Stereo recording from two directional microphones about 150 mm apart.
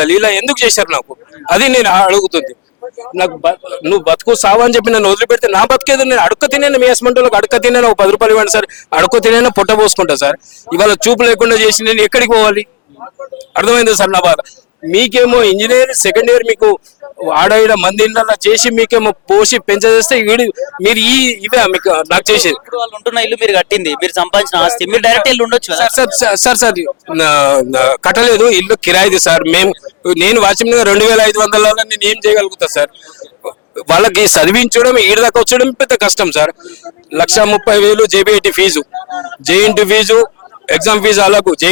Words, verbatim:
ఇలా ఎందుకు చేశారు నాకు, అది నేను అడుగుతుంది. నాకు నువ్వు బతుకు సావు అని చెప్పి నన్ను వదిలిపెడితే నా బతికేది నేను అడుక్క తినేనా, మీ హస్బెండ్లకు అడుక్క తినేనా, ఒక పది రూపాయలు ఇవ్వండి సార్, అడుక్క తినేనా పొట్ట పోసుకుంటా సార్. ఇవాళ చూపు లేకుండా చేసి నేను ఎక్కడికి పోవాలి, అర్థమైందా సార్ నా బాధ. మీకేమో ఇంజనీర్ సెకండ్ ఇయర్ మీకు ఆడ మంది ఇళ్ళ చేసి మీకేమో పోసి పెంచేస్తే వీడి మీరు ఈ ఇవే మీకు నాకు చేసేది. వాళ్ళు ఉంటున్న ఇల్లు మీరు కట్టింది, మీరు సంపాదించిన ఆస్తి, మీరు డైరెక్ట్ ఇల్లు ఉండొచ్చు సార్. సార్ సార్ కట్టలేదు, ఇల్లు కిరాయిది సార్. మేము నేను వాచ్మెన్ గా రెండు వేల ఐదు వందల నేను ఏం చేయగలుగుతా సార్. వాళ్ళకి చదివించడం ఈడ దాకా వచ్చడం పెద్ద కష్టం సార్. లక్ష ముప్పై వేలు జేబీఐటీ fee, JNT fee, exam fee అలాగూ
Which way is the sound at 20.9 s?
5° left (ahead or behind).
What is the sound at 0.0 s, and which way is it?
Speech, 10° left (ahead or behind).